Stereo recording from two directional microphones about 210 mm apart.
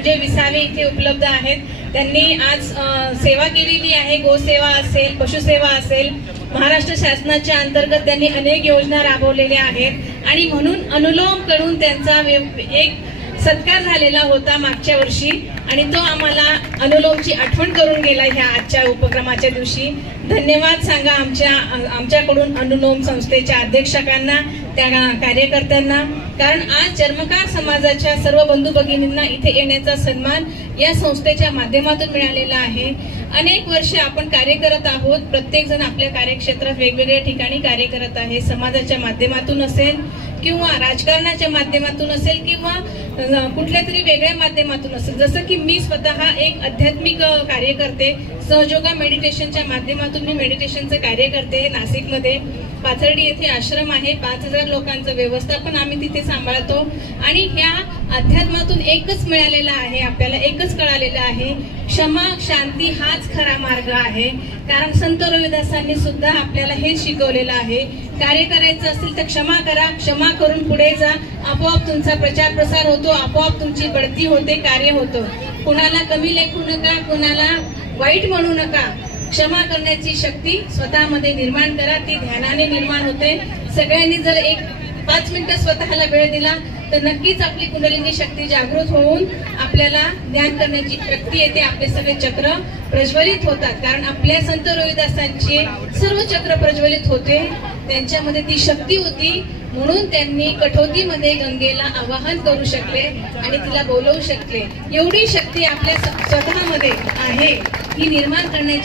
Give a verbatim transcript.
जे विसावे इथे उपलब्ध आहेत त्यांनी आज सेवा केलेली आहे। गोसेवा असेल, पशुसेवा असेल, महाराष्ट्र शासनाच्या अंतर्गत त्यांनी अनेक योजना राबवलेल्या आहेत आणि म्हणून अनुलोम करून त्यांचा एक सत्कार झालेला होता मागच्या वर्षी आणि तो आम्हाला अनुलोमची आठवण करून गेला ह्या आजच्या उपक्रमाच्या दिवशी। धन्यवाद सांगा आमच्या आमच्याकडून अनुलोम संस्थेच्या अध्यक्षकांना, त्या कार्यकर्त्यांना, कारण आज चर्मकार समाजाच्या सर्व बंधू भगिनींना इथे येण्याचा सन्मान या संस्थेच्या माध्यमातून मिळालेला आहे। अनेक वर्ष आपण कार्य करत आहोत, प्रत्येक जण आपल्या कार्यक्षेत्रात वेगवेगळ्या ठिकाणी कार्य करत आहे। समाजाच्या माध्यमातून असेल किंवा राजकारणाच्या माध्यमातून असेल किंवा कुठल्या तरी वेगळ्या माध्यमातून असेल। जसं की मी स्वतः एक आध्यात्मिक कार्य करते, सहयोगा मेडिटेशनच्या माध्यमातून मी मेडिटेशनचं कार्य करते। नाशिकमध्ये पाथर्डी येथे आश्रम आहे, पाच हजार लोकांचं व्यवस्थापन आम्ही तिथे सांभाळतो आणि ह्या अध्यात्मातून एकच मिळालेला आहे, आपल्याला एकच कळालेलं आहे, क्षमा शांती हाच खरा मार्ग आहे। कारण संत रविदासांनी सुद्धा आपल्याला हेच शिकवलेलं आहे, कार्य करायचं असेल तर क्षमा करा, क्षमा करून पुढे जा, आपोआप तुमचा प्रचार प्रसार होतो, आपोआप तुमची बढती होते, कार्य होतं। कुणाला कमी लेखू नका, कुणाला वाईट म्हणू नका, क्षमा करण्याची शक्ती स्वतःमध्ये निर्माण करा, ती ध्यानाने निर्माण होते। सगळ्यांनी जर एक पाच मिनिटं स्वतःला वेळ दिला तर नक्कीच आपली कुंडलिनी शक्ती जागृत होऊन आपल्याला ध्यान करण्याची शक्ती येते, आपले सगळे चक्र प्रज्वलित होतात। कारण आपल्या संत रविदासांचे सर्व चक्र प्रज्वलित होते, त्यांच्यामध्ये ती शक्ती होती, म्हणून त्यांनी कठोतीमध्ये गंगेला आवाहन करू शकले आणि तिला बोलवू शकले। एवढी शक्ती आपल्या स्वतःमध्ये आहे, ही निर्माण करण्याची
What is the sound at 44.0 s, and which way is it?
A man's voice, 40° right (ahead or behind).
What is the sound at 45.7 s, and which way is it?
A woman's voice, 40° right (ahead or behind).